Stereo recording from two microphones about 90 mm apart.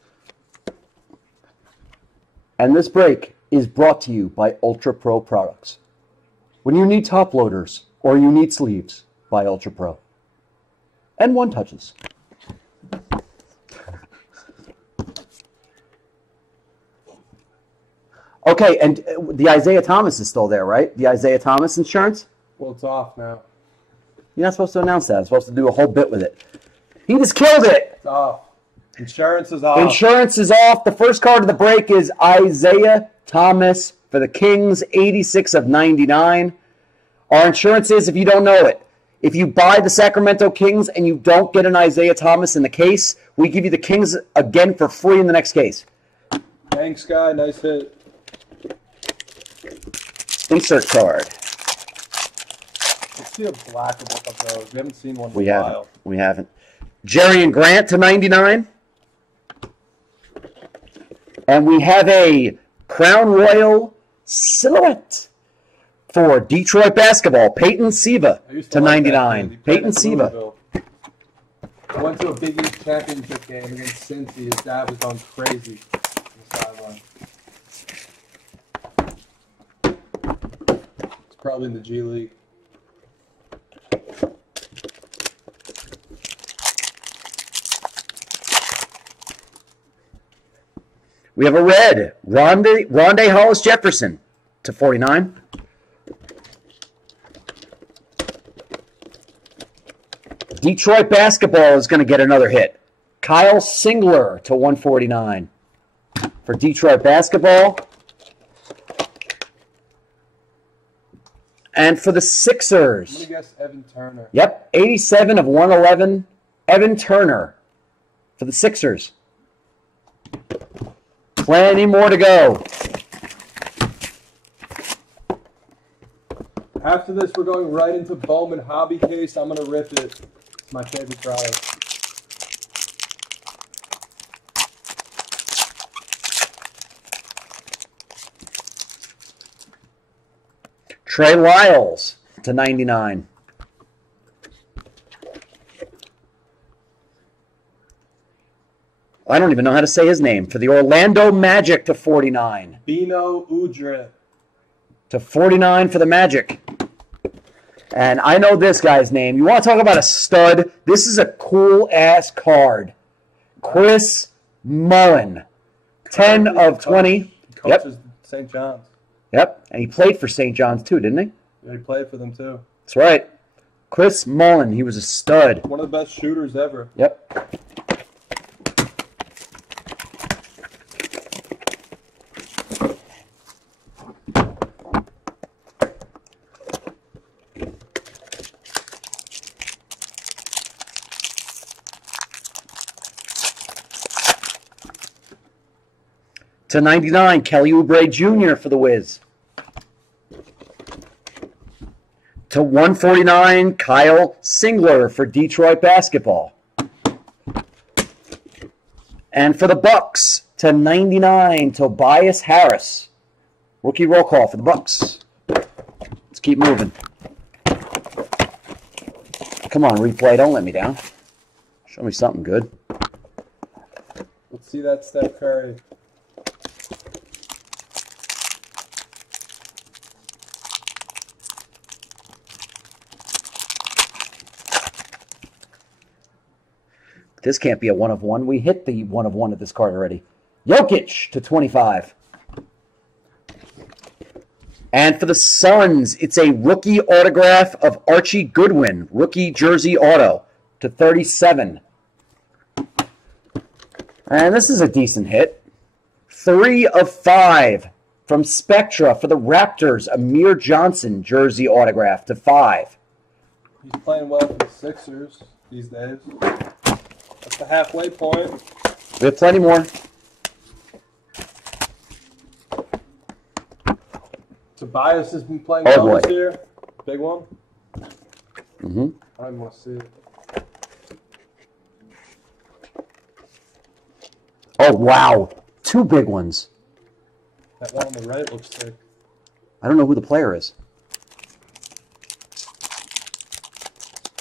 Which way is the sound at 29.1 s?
55° left (ahead or behind).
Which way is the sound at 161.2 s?
20° left (ahead or behind).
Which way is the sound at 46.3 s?
65° left (ahead or behind).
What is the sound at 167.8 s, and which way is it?
Speech, 60° left (ahead or behind).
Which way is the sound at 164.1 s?
15° left (ahead or behind).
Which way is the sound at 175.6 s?
60° left (ahead or behind).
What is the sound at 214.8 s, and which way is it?
Speech, 10° right (ahead or behind).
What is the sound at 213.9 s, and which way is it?
Speech, 20° left (ahead or behind).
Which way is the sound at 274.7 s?
60° left (ahead or behind).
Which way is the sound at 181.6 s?
10° left (ahead or behind).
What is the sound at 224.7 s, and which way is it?
Speech, 55° left (ahead or behind).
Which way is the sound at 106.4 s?
15° right (ahead or behind).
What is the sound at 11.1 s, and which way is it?
Speech, 25° left (ahead or behind).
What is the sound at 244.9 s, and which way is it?
Speech, 15° right (ahead or behind).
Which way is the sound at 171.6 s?
60° left (ahead or behind).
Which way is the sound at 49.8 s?
5° right (ahead or behind).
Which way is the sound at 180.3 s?
5° left (ahead or behind).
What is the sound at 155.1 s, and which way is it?
Speech, 15° left (ahead or behind).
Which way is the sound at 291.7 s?
Centre (ahead or behind).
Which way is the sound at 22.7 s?
50° left (ahead or behind).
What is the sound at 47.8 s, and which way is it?
Typing, 10° left (ahead or behind).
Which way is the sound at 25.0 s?
20° right (ahead or behind).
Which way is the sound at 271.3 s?
20° right (ahead or behind).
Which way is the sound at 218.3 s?
25° left (ahead or behind).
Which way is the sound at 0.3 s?
40° left (ahead or behind).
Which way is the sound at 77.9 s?
5° right (ahead or behind).